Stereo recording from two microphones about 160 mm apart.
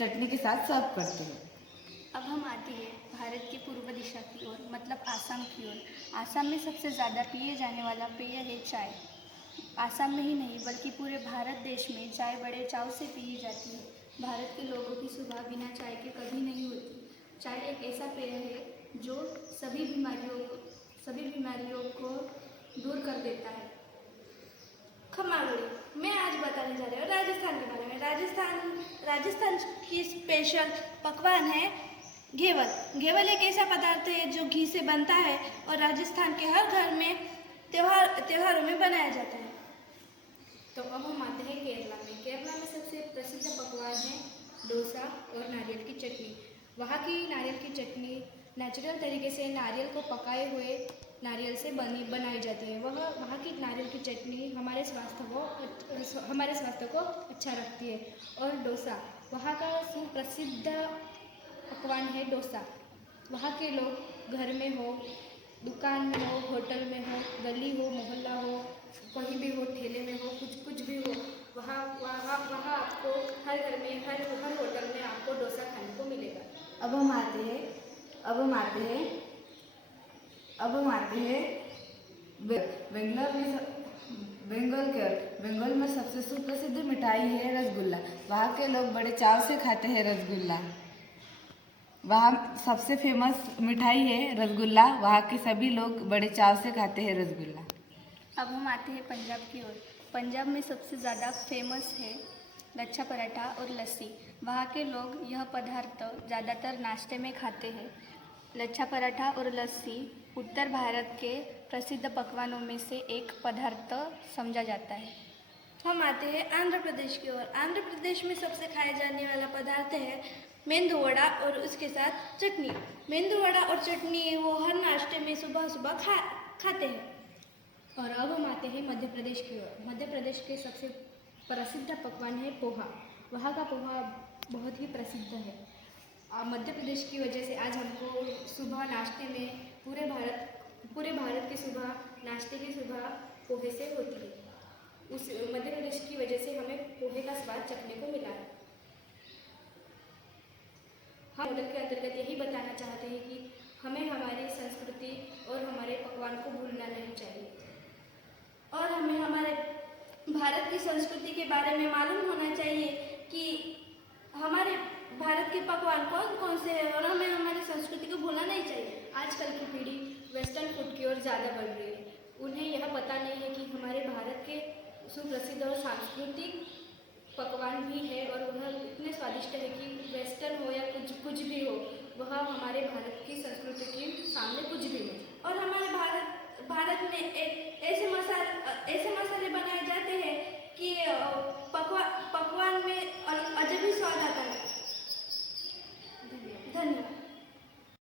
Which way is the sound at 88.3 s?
25° left (ahead or behind).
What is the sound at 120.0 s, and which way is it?
A woman's voice, 50° right (ahead or behind).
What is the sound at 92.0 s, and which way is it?
A woman's voice, 20° left (ahead or behind).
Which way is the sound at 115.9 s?
60° right (ahead or behind).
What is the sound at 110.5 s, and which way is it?
A woman's voice, 10° left (ahead or behind).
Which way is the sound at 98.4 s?
10° right (ahead or behind).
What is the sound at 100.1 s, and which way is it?
A woman's voice, 10° left (ahead or behind).